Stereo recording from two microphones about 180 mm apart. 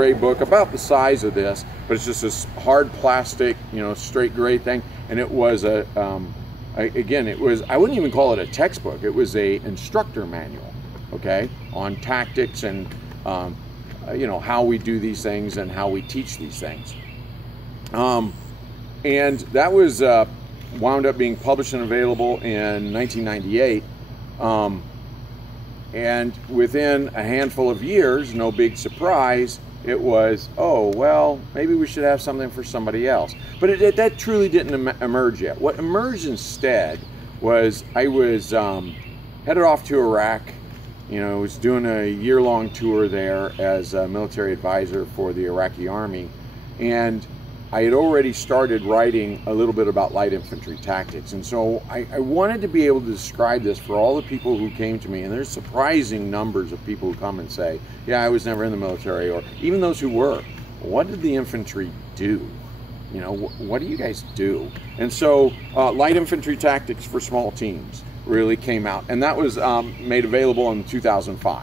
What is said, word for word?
gray book about the size of this, but it's just this hard plastic, you know, straight gray thing. And it was a, um, I, again, it was, I wouldn't even call it a textbook. It was a instructor manual, okay, on tactics and, um, you know, how we do these things and how we teach these things. Um, and that was uh, wound up being published and available in nineteen ninety-eight. Um, and within a handful of years, no big surprise, it was, oh, well, maybe we should have something for somebody else. But it, it, that truly didn't em emerge yet. What emerged instead was I was um, headed off to Iraq. You know, I was doing a year-long tour there as a military advisor for the Iraqi Army. And I had already started writing a little bit about light infantry tactics. And so I, I wanted to be able to describe this for all the people who came to me. And there's surprising numbers of people who come and say, yeah, I was never in the military, or even those who were. What did the infantry do? You know, wh what do you guys do? And so uh, light infantry tactics for small teams really came out. And that was um, made available in two thousand five.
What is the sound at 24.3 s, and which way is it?
Speech, 5° right (ahead or behind).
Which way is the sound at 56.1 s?
15° right (ahead or behind).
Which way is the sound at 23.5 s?
5° right (ahead or behind).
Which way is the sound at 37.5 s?
5° right (ahead or behind).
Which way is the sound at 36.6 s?
15° right (ahead or behind).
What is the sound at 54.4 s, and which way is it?
Speech, 20° right (ahead or behind).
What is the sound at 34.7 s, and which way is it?
Speech, 15° right (ahead or behind).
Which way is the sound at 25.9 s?
15° right (ahead or behind).